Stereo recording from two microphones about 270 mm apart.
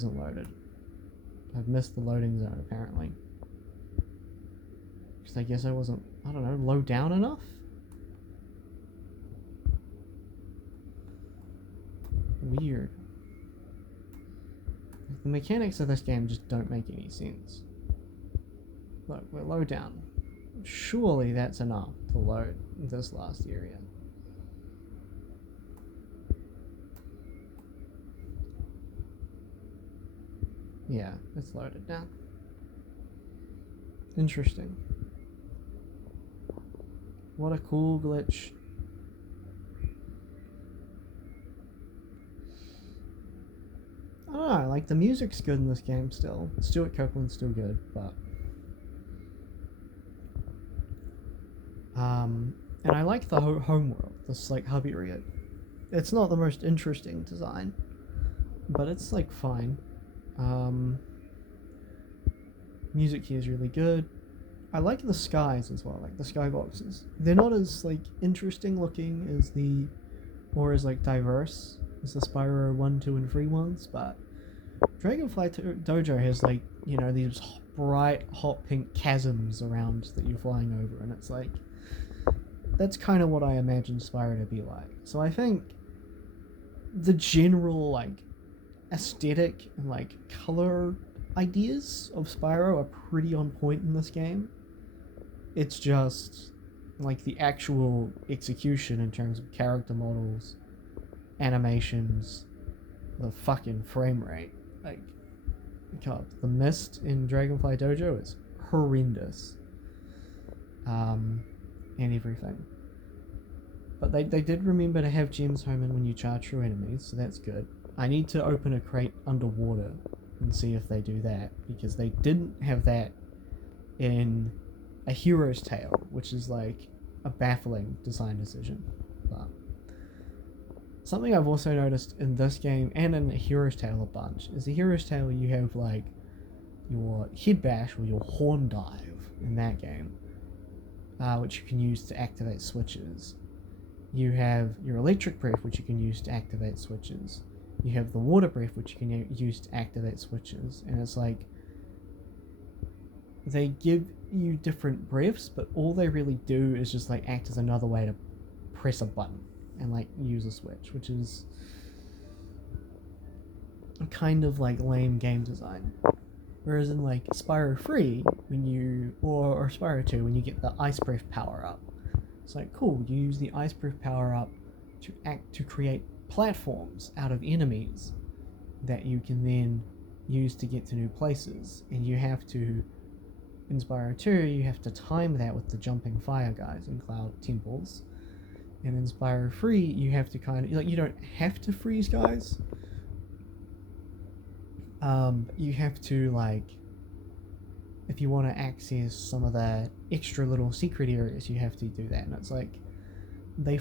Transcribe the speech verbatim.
isn't loaded. I've missed the loading zone, apparently. Because I guess I wasn't, I don't know, low down enough? Weird. The mechanics of this game just don't make any sense. Look, we're low down. Surely that's enough to load this last area. Yeah, it's loaded now. Interesting. What a cool glitch. I don't know, like the music's good in this game still. Stuart Copeland's still good, but um, and I like the ho home world, this like hub area. It's not the most interesting design, but it's like fine. Um, music here is really good. I like the skies as well, like the skyboxes. They're not as like interesting looking as the, or as like diverse as the Spyro one, two, and three ones, but Dragonfly Dojo has like, you know, these bright hot pink chasms around that you're flying over, and it's like, that's kind of what I imagine Spyro to be like. So I think the general like aesthetic and like color ideas of Spyro are pretty on point in this game. It's just like the actual execution in terms of character models, animations, the fucking frame rate. Like, God, the mist in Dragonfly Dojo is horrendous. Um, and everything. But they, they did remember to have gems home in when you charge through enemies, so that's good. I need to open a crate underwater and see if they do that, because they didn't have that in A Hero's Tale, which is like a baffling design decision. But something I've also noticed in this game and in A Hero's Tale a bunch is A Hero's Tale you have like your head bash or your horn dive in that game, uh, which you can use to activate switches. You have your electric breath, which you can use to activate switches. You have the water breath, which you can use to activate switches. And it's like, they give you different breaths, but all they really do is just like act as another way to press a button and like use a switch, which is a kind of like lame game design. Whereas in like Spyro three, when you, or, or Spyro two, when you get the ice breath power up, it's like, cool, you use the ice breath power up to act to create platforms out of enemies that you can then use to get to new places. And you have to, in Spyro two, you have to time that with the jumping fire guys in Cloud Temples. And in Spyro three, you have to kind of, like, you don't have to freeze guys. Um, you have to, like, if you want to access some of the extra little secret areas, you have to do that. And it's like, they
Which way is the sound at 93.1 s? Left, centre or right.
Right.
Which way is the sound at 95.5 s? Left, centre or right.
Centre.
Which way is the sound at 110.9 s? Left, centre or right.
Right.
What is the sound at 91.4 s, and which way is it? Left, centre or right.
Speech, centre.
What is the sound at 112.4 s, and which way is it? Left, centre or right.
Speech, right.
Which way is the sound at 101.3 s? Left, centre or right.
Centre.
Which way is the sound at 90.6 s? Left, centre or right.
Right.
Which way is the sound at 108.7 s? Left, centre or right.
Right.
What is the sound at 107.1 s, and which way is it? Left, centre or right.
Speech, right.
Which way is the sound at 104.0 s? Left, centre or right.
Right.